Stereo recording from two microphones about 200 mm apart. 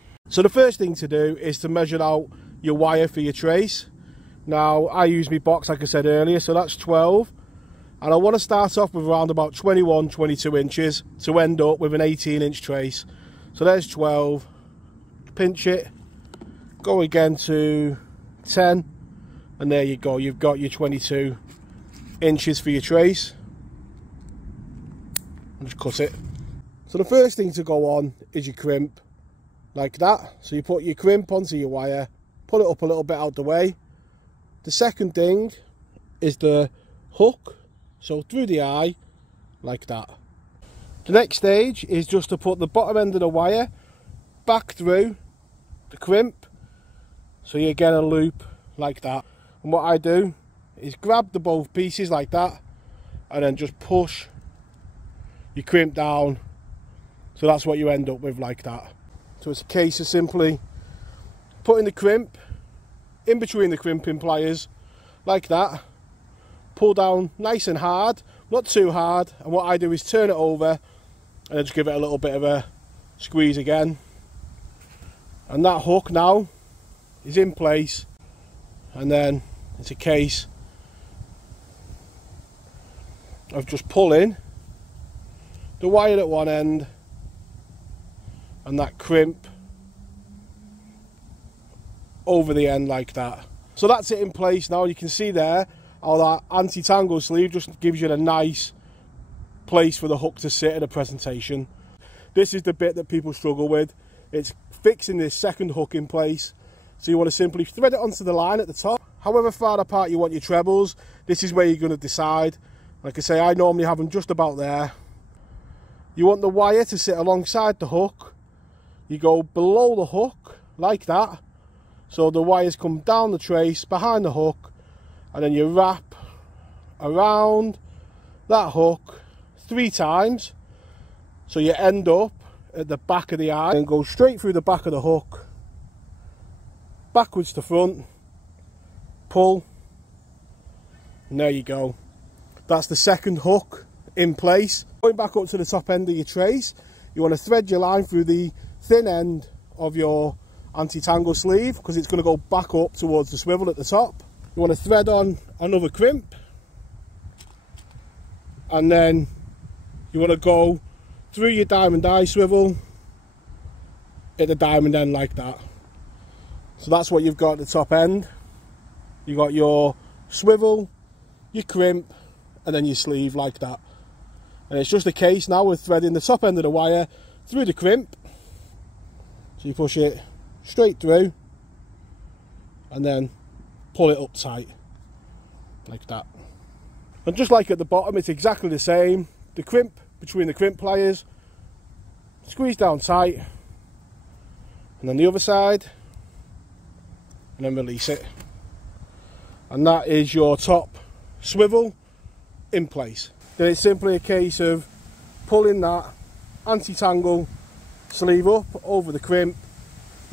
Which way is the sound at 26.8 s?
15° right (ahead or behind).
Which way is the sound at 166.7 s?
20° left (ahead or behind).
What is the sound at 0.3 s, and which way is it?
Speech, 5° right (ahead or behind).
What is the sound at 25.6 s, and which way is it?
Speech, 5° left (ahead or behind).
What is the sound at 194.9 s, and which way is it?
Speech, 10° right (ahead or behind).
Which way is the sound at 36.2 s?
40° right (ahead or behind).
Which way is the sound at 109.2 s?
Centre (ahead or behind).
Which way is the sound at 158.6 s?
35° left (ahead or behind).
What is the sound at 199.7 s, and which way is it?
Speech, 10° left (ahead or behind).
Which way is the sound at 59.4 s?
20° left (ahead or behind).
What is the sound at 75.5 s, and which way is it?
Speech, 10° left (ahead or behind).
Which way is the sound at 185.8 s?
20° left (ahead or behind).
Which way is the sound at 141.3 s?
5° left (ahead or behind).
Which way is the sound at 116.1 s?
5° right (ahead or behind).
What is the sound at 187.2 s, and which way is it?
Speech, 5° right (ahead or behind).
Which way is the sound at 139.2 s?
10° right (ahead or behind).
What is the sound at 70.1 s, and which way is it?
A man's voice, centre (ahead or behind).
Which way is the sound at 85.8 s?
Centre (ahead or behind).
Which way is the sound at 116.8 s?
5° right (ahead or behind).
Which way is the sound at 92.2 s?
Centre (ahead or behind).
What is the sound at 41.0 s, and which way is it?
Speech, 5° left (ahead or behind).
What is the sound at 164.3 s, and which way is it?
A man's voice, 30° left (ahead or behind).